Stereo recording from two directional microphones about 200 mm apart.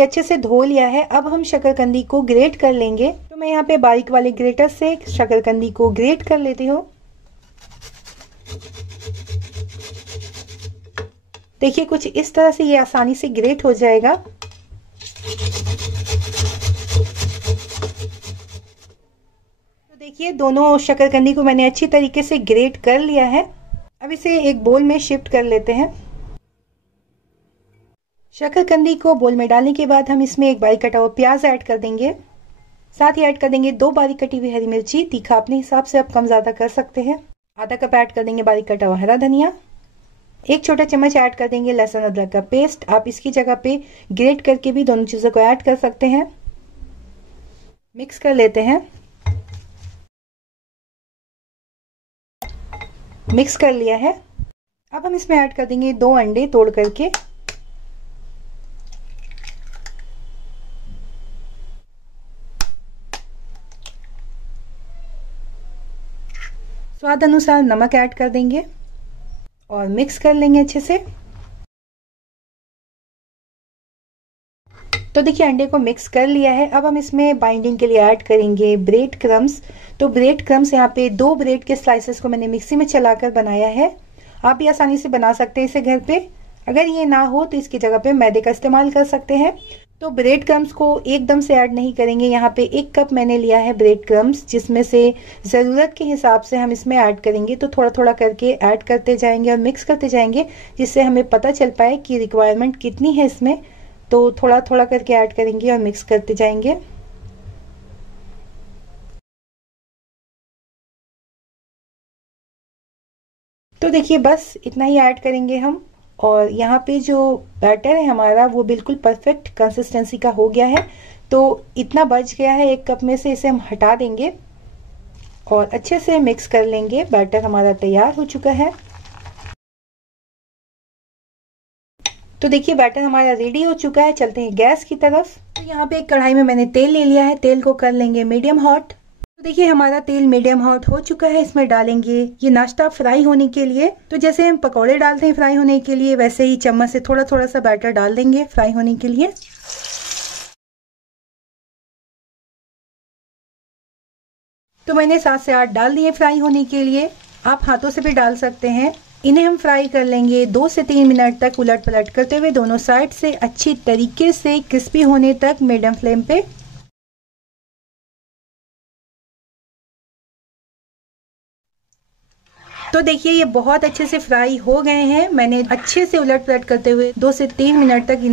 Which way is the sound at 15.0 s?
10° left (ahead or behind).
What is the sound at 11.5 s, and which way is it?
A woman's voice, 35° right (ahead or behind).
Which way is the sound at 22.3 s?
40° right (ahead or behind).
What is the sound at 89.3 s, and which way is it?
Speech, 40° right (ahead or behind).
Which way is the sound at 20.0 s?
35° right (ahead or behind).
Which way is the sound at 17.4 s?
10° left (ahead or behind).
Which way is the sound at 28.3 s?
40° right (ahead or behind).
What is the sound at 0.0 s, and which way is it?
A woman's voice, 35° right (ahead or behind).